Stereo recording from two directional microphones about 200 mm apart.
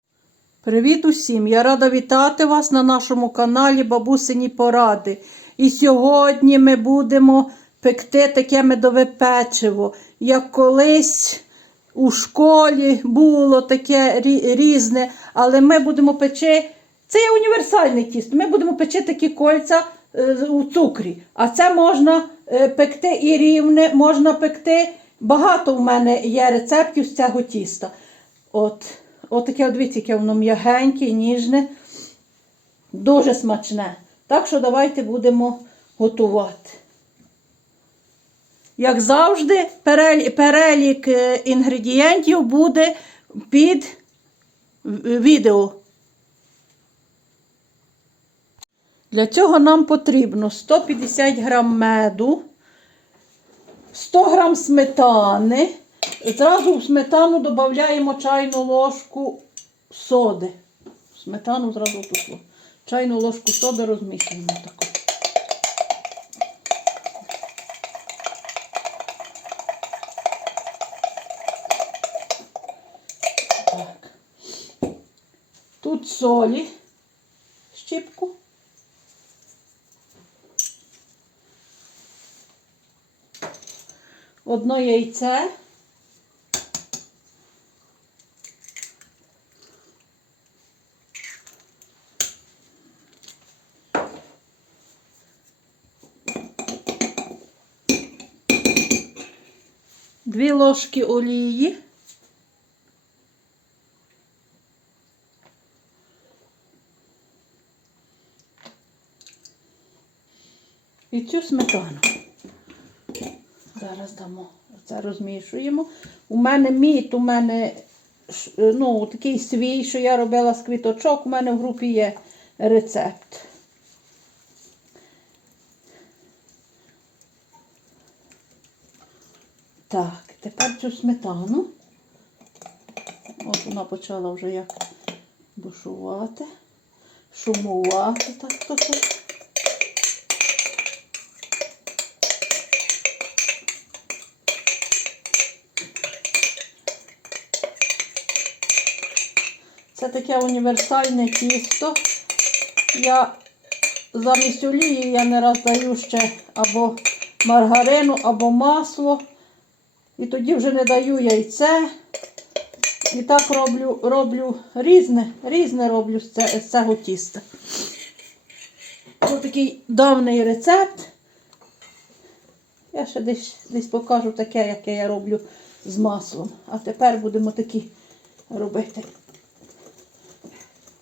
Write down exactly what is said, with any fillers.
Привіт усім! Я рада вітати вас на нашому каналі Бабусині Поради. І сьогодні ми будемо пекти таке медове печиво. Як колись у школі було таке різне, але ми будемо печи, це є універсальне тісто, ми будемо печи такі кольця у цукрі. А це можна пекти і рівне, можна пекти, багато в мене є рецептів з цього тіста. От. Ось таке, дивіться, яке воно м'ягеньке, ніжне, дуже смачне. Так що давайте будемо готувати. Як завжди, перелік інгредієнтів буде під відео. Для цього нам потрібно сто п'ятдесят грам меду, сто грам сметани. Зразу в сметану додаємо чайну ложку соди. В сметану зразу тут чайну ложку соди розмішуємо таку. Так. Тут солі, щіпку. Одно яйце. Дві ложки олії, і цю сметану. Зараз дамо, це розмішуємо. У мене мід, у мене ну, такий свій, що я робила з квіточок, у мене в групі є рецепт. Так, тепер цю сметану, от вона почала вже як бушувати, шумувати, так то це. Це таке універсальне тісто. Я замість олії я не раз даю ще або маргарину, або масло. І тоді вже не даю яйце. І так роблю, роблю різне, різне роблю з, це, з цього тіста. Ось такий давній рецепт. Я ще десь, десь покажу таке, яке я роблю з маслом. А тепер будемо такі робити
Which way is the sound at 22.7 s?
10° left (ahead or behind).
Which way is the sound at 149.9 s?
20° left (ahead or behind).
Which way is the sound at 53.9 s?
20° left (ahead or behind).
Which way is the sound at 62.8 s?
20° left (ahead or behind).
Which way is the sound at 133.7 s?
20° left (ahead or behind).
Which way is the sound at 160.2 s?
20° left (ahead or behind).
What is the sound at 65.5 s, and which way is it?
Wood block, centre (ahead or behind).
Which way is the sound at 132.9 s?
Centre (ahead or behind).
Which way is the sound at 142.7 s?
5° left (ahead or behind).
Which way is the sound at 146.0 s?
5° left (ahead or behind).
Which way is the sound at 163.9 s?
20° left (ahead or behind).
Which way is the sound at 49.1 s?
20° right (ahead or behind).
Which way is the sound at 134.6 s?
Centre (ahead or behind).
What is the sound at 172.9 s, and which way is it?
Speech, 15° left (ahead or behind).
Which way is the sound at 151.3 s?
5° left (ahead or behind).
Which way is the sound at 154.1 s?
20° left (ahead or behind).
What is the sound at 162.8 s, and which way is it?
Cutlery, 5° left (ahead or behind).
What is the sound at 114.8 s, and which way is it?
Speech, 15° left (ahead or behind).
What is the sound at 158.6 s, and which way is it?
A woman's voice, 20° left (ahead or behind).